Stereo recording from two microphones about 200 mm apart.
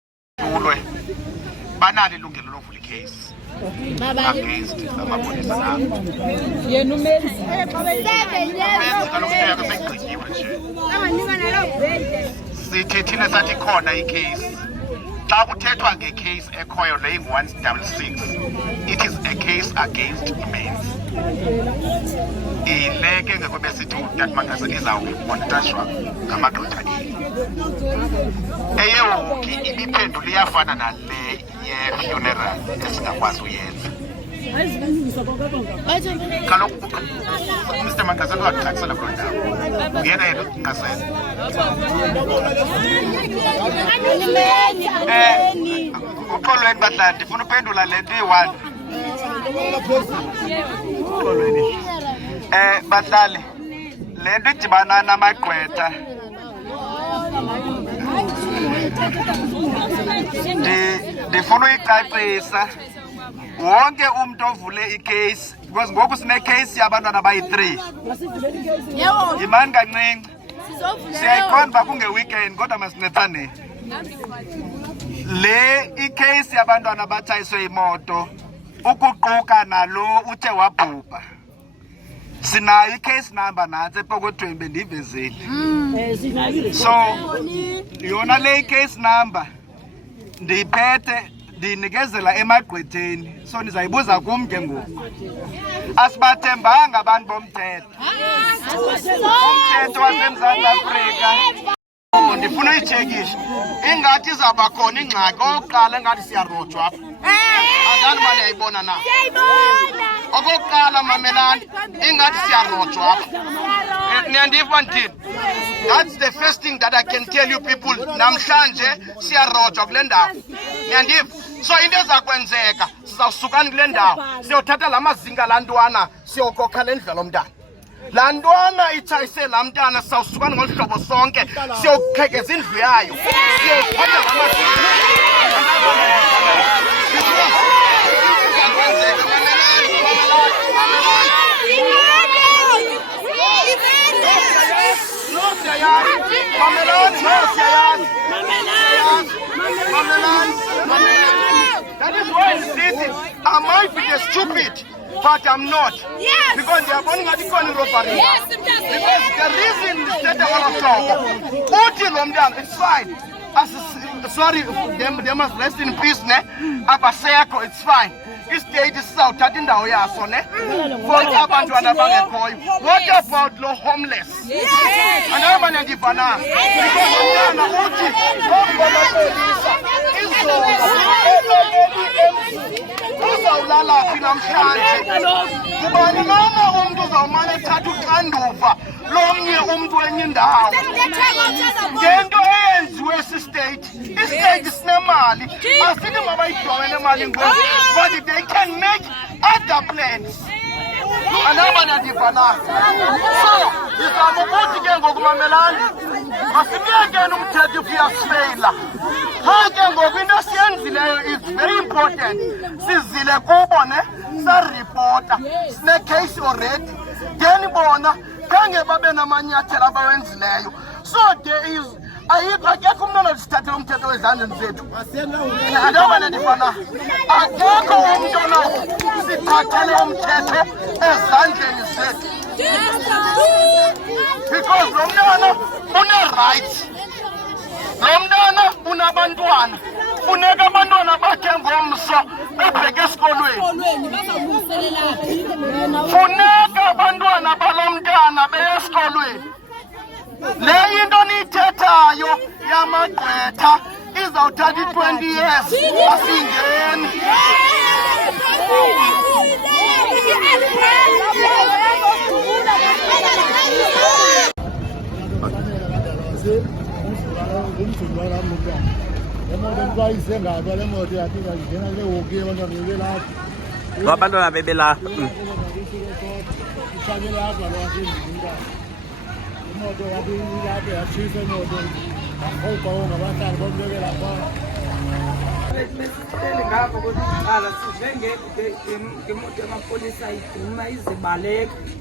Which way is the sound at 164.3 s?
10° left (ahead or behind).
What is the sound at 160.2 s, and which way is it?
Speech, 15° left (ahead or behind).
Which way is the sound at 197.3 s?
35° left (ahead or behind).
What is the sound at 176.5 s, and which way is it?
Speech, 25° left (ahead or behind).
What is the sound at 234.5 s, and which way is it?
A man's voice, 10° right (ahead or behind).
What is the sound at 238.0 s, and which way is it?
A man's voice, 5° right (ahead or behind).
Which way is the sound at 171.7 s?
10° left (ahead or behind).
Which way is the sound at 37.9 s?
5° left (ahead or behind).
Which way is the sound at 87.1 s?
25° left (ahead or behind).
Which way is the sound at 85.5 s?
20° left (ahead or behind).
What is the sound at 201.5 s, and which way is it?
Speech, 5° left (ahead or behind).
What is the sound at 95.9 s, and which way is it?
A man's voice, 5° left (ahead or behind).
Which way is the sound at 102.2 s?
10° left (ahead or behind).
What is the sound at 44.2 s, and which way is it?
Speech, 25° left (ahead or behind).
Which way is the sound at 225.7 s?
Centre (ahead or behind).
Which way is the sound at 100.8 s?
30° left (ahead or behind).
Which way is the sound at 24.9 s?
Centre (ahead or behind).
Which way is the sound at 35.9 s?
45° left (ahead or behind).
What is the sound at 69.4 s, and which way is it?
Speech, 5° left (ahead or behind).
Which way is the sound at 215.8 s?
15° right (ahead or behind).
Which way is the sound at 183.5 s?
20° left (ahead or behind).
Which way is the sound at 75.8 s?
10° left (ahead or behind).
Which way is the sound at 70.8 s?
20° left (ahead or behind).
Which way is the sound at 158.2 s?
55° left (ahead or behind).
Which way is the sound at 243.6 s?
35° left (ahead or behind).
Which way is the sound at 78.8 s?
15° left (ahead or behind).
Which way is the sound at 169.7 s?
Centre (ahead or behind).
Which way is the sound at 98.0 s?
40° left (ahead or behind).